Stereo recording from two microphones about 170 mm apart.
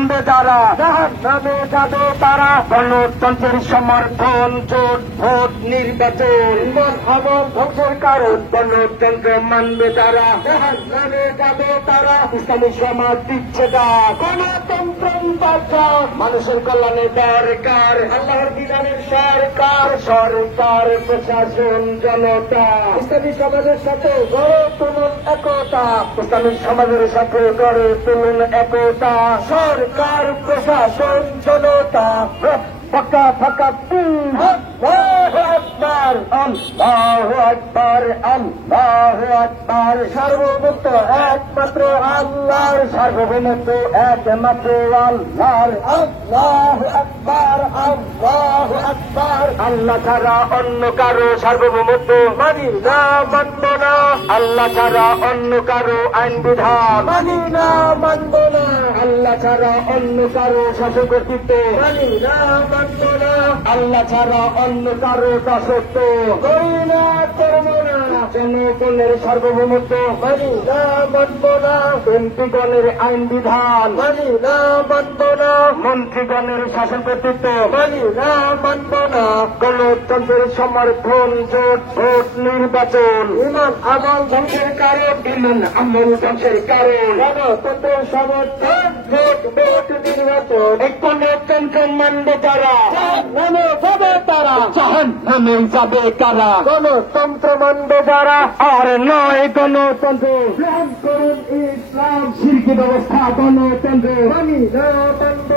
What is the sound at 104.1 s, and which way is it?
A man's voice, 65° left (ahead or behind).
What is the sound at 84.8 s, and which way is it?
Speech, 65° right (ahead or behind).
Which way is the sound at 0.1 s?
10° right (ahead or behind).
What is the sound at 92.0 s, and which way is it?
Speech, 45° right (ahead or behind).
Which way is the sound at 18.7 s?
40° left (ahead or behind).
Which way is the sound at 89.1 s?
85° left.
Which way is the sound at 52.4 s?
10° right (ahead or behind).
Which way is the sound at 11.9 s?
45° left (ahead or behind).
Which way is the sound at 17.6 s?
85° left.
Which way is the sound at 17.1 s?
45° left (ahead or behind).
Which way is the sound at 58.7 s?
65° right (ahead or behind).